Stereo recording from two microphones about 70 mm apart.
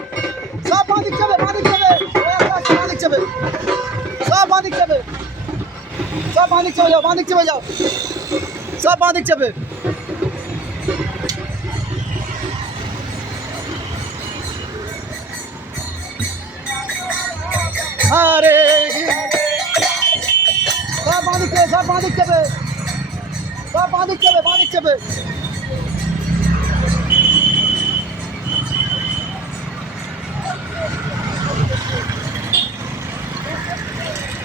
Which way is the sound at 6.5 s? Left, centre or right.
Right.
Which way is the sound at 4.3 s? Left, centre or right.
Right.